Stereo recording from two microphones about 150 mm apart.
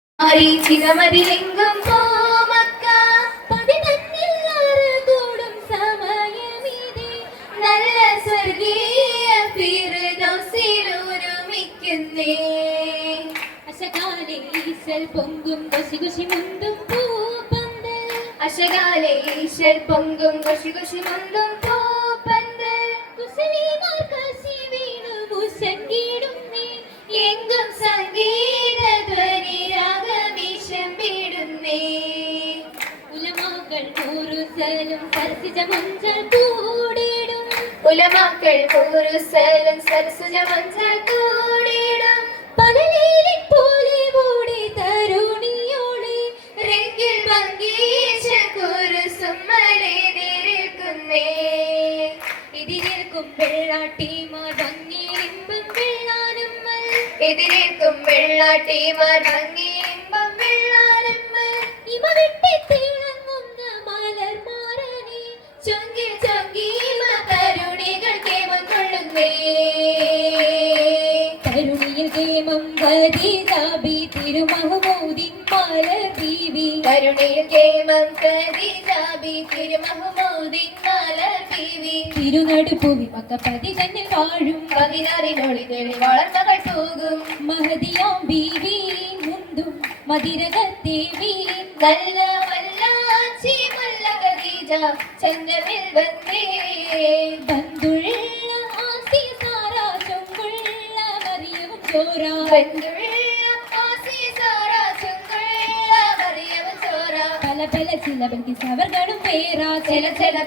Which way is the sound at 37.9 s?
40° left (ahead or behind).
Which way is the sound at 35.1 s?
40° left (ahead or behind).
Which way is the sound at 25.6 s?
40° left (ahead or behind).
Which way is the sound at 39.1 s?
40° left (ahead or behind).